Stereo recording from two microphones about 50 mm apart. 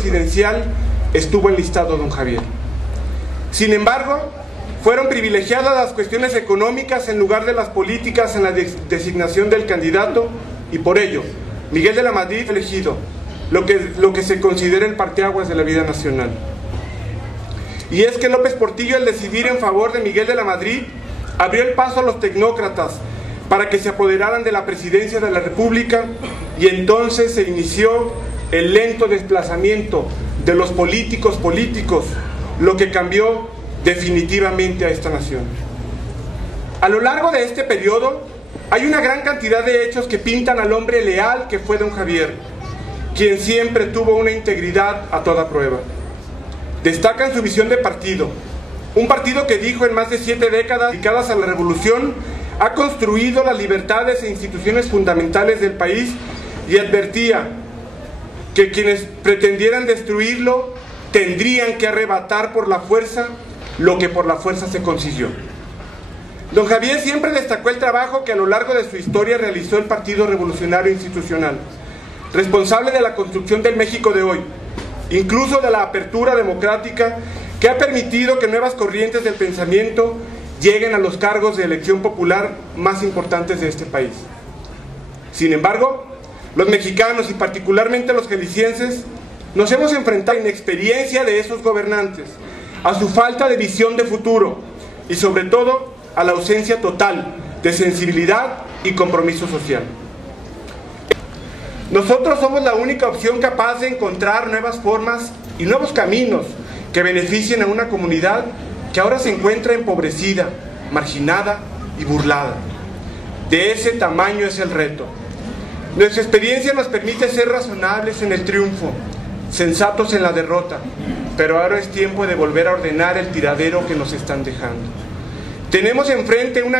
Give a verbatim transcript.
presidencial estuvo enlistado don Javier. Sin embargo, fueron privilegiadas las cuestiones económicas en lugar de las políticas en la designación del candidato, y por ello, Miguel de la Madrid fue elegido, lo que, lo que se considera el parteaguas de la vida nacional. Y es que López Portillo, al decidir en favor de Miguel de la Madrid, abrió el paso a los tecnócratas para que se apoderaran de la presidencia de la República, y entonces se inició el lento desplazamiento de los políticos políticos, lo que cambió definitivamente a esta nación. A lo largo de este periodo hay una gran cantidad de hechos que pintan al hombre leal que fue don Javier, quien siempre tuvo una integridad a toda prueba. Destacan su visión de partido, un partido que dijo en más de siete décadas dedicadas a la revolución, ha construido las libertades e instituciones fundamentales del país, y advertía que quienes pretendieran destruirlo tendrían que arrebatar por la fuerza lo que por la fuerza se consiguió. Don Javier siempre destacó el trabajo que a lo largo de su historia realizó el Partido Revolucionario Institucional, responsable de la construcción del México de hoy, incluso de la apertura democrática que ha permitido que nuevas corrientes del pensamiento lleguen a los cargos de elección popular más importantes de este país. Sin embargo, los mexicanos y particularmente los jaliscienses nos hemos enfrentado a la inexperiencia de esos gobernantes, a su falta de visión de futuro y sobre todo a la ausencia total de sensibilidad y compromiso social. Nosotros somos la única opción capaz de encontrar nuevas formas y nuevos caminos que beneficien a una comunidad que ahora se encuentra empobrecida, marginada y burlada. De ese tamaño es el reto. Nuestra experiencia nos permite ser razonables en el triunfo, sensatos en la derrota, pero ahora es tiempo de volver a ordenar el tiradero que nos están dejando. Tenemos enfrente una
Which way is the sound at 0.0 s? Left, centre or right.
Centre.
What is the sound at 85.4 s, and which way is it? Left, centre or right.
A man's voice, right.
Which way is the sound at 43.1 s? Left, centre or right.
Centre.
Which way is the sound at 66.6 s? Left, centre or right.
Centre.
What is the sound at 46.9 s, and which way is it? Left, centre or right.
A man's voice, centre.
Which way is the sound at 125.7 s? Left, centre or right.
Centre.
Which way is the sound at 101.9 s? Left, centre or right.
Centre.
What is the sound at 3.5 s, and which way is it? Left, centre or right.
A man's voice, right.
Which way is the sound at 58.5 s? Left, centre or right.
Centre.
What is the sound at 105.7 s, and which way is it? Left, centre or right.
A man's voice, centre.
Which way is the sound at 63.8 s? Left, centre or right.
Right.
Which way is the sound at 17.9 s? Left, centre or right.
Right.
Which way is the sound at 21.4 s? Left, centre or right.
Centre.